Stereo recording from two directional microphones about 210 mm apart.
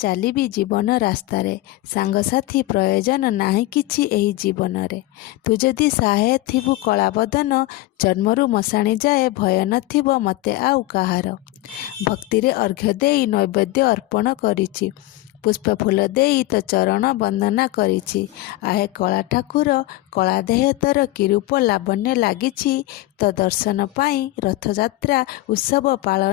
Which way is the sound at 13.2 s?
45° left (ahead or behind).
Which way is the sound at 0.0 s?
45° left (ahead or behind).